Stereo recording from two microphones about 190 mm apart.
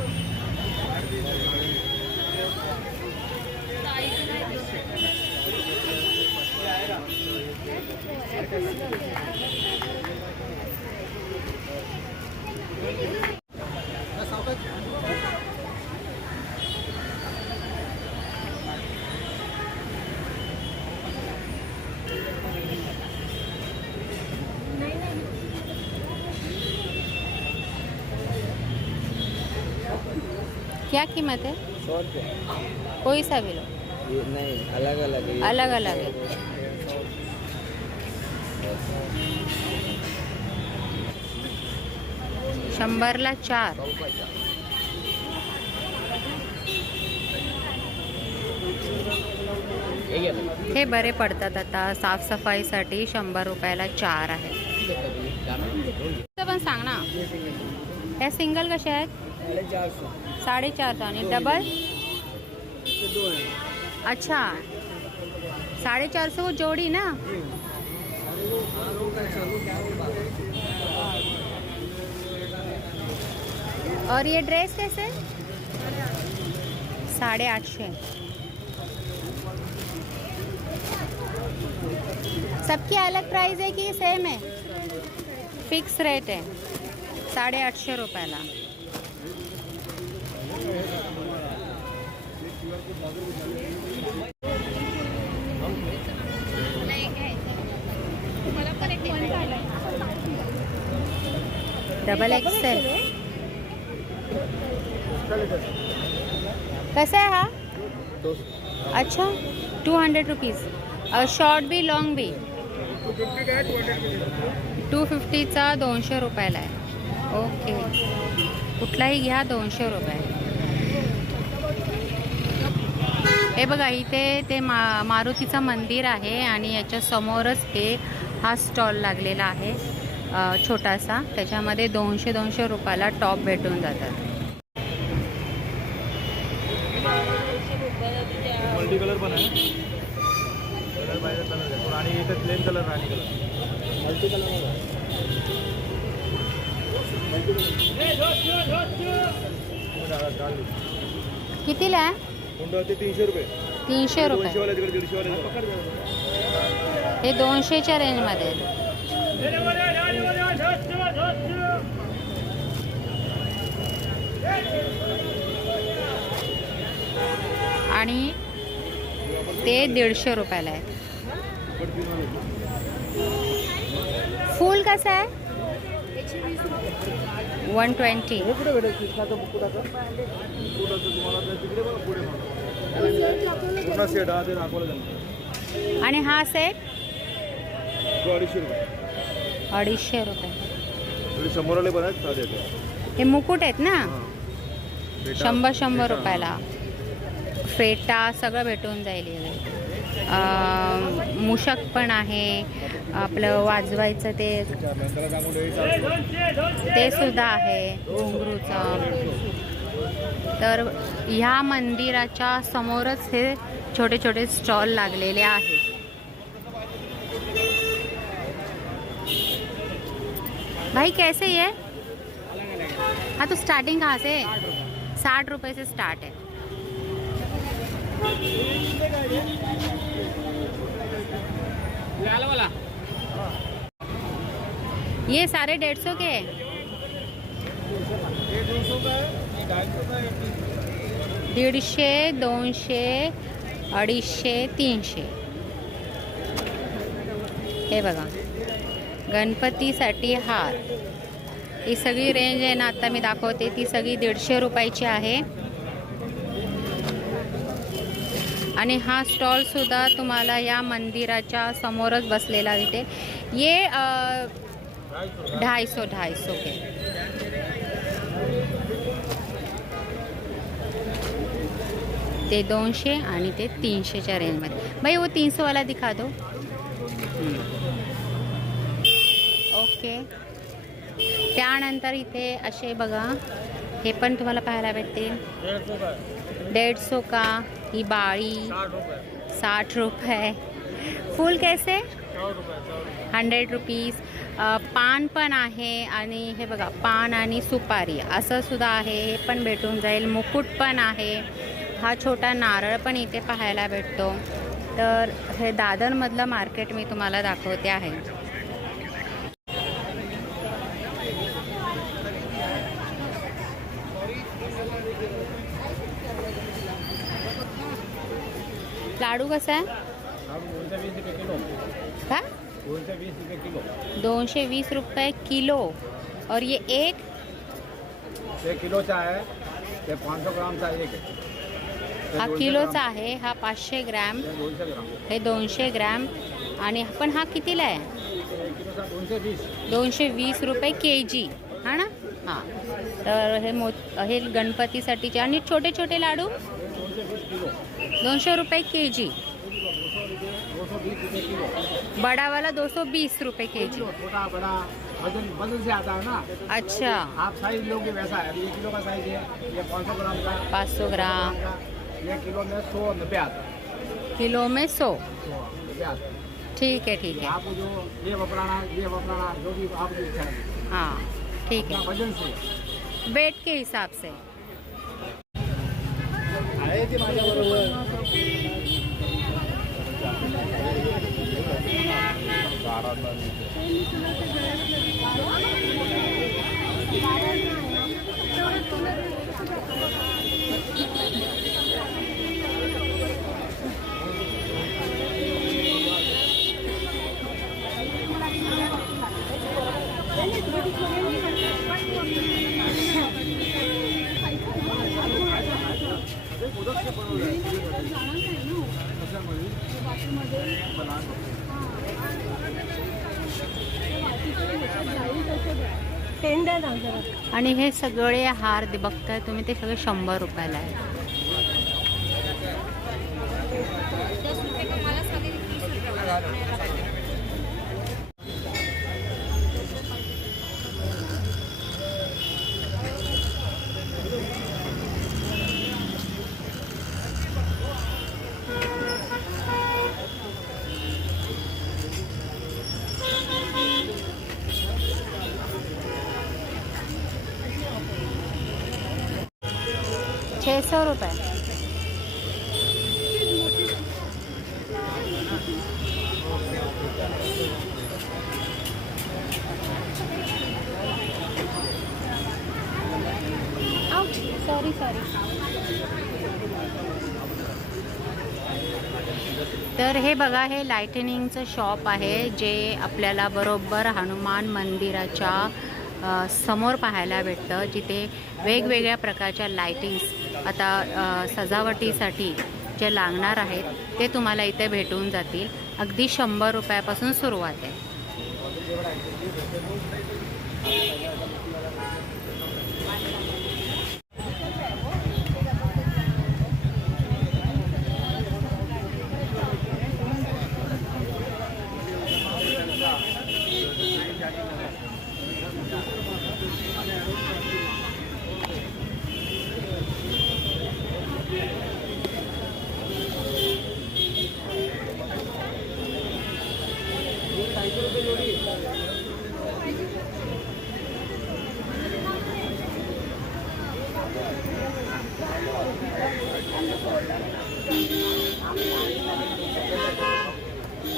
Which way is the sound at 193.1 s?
10° right (ahead or behind).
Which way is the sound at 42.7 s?
5° right (ahead or behind).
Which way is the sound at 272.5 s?
Centre (ahead or behind).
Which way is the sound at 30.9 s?
5° right (ahead or behind).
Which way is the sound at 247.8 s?
Centre (ahead or behind).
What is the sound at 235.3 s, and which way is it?
A woman's voice, centre (ahead or behind).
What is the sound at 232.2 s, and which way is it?
Speech, 75° right (ahead or behind).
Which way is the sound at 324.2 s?
Centre (ahead or behind).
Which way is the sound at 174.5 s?
15° right (ahead or behind).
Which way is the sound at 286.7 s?
5° right (ahead or behind).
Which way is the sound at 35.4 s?
10° right (ahead or behind).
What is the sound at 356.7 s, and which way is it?
A woman's voice, 10° right (ahead or behind).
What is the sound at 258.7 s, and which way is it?
A woman's voice, centre (ahead or behind).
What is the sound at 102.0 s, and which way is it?
Speech, 10° right (ahead or behind).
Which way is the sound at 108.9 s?
10° right (ahead or behind).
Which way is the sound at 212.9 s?
20° right (ahead or behind).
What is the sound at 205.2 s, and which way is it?
Speech, 50° right (ahead or behind).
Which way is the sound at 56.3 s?
5° right (ahead or behind).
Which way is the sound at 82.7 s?
20° right (ahead or behind).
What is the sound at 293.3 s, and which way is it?
Speech, centre (ahead or behind).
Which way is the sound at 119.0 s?
Centre (ahead or behind).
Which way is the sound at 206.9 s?
10° right (ahead or behind).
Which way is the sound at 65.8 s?
10° right (ahead or behind).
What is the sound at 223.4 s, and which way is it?
A woman's voice, 20° right (ahead or behind).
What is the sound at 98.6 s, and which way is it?
Vehicle, 45° right (ahead or behind).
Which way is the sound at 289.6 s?
5° right (ahead or behind).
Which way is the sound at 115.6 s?
Centre (ahead or behind).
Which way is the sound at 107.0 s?
15° right (ahead or behind).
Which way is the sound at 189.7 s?
5° right (ahead or behind).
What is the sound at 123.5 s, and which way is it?
A woman's voice, 5° right (ahead or behind).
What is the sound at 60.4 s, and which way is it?
Speech, 10° right (ahead or behind).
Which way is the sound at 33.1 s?
Centre (ahead or behind).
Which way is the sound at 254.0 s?
Centre (ahead or behind).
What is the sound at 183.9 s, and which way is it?
Speech, 15° right (ahead or behind).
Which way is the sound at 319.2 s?
Centre (ahead or behind).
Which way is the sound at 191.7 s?
Centre (ahead or behind).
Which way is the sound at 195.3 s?
5° right (ahead or behind).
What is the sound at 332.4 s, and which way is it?
Speech, centre (ahead or behind).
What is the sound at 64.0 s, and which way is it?
Speech, 10° right (ahead or behind).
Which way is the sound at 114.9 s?
Centre (ahead or behind).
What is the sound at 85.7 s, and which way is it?
Speech, 5° right (ahead or behind).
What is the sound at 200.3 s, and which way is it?
Speech, centre (ahead or behind).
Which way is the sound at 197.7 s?
10° right (ahead or behind).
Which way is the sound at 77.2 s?
10° right (ahead or behind).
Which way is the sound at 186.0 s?
10° right (ahead or behind).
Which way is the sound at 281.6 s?
5° right (ahead or behind).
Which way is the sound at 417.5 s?
10° right (ahead or behind).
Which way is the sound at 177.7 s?
5° right (ahead or behind).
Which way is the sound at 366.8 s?
10° right (ahead or behind).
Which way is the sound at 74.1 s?
20° right (ahead or behind).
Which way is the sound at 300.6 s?
5° right (ahead or behind).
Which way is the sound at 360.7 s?
5° right (ahead or behind).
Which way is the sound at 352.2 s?
10° right (ahead or behind).